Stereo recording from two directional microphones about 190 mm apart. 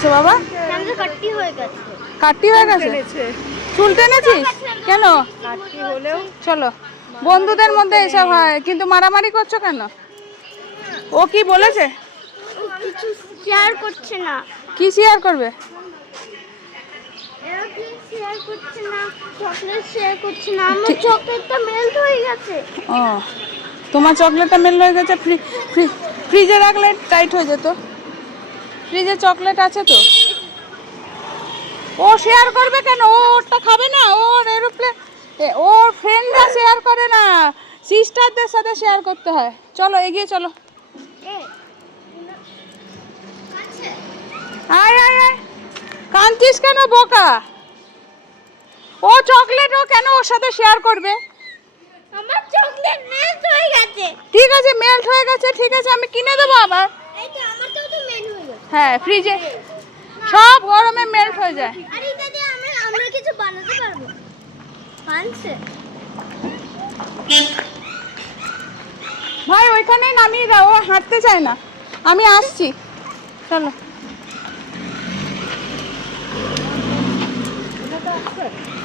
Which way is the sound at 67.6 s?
10° right (ahead or behind).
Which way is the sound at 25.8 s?
20° left (ahead or behind).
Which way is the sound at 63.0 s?
55° right (ahead or behind).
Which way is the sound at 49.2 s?
5° left (ahead or behind).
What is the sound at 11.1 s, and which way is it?
Speech, 30° left (ahead or behind).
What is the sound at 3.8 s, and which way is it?
A woman's voice, 25° left (ahead or behind).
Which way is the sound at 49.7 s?
20° left (ahead or behind).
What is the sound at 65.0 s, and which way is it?
Speech, 65° right (ahead or behind).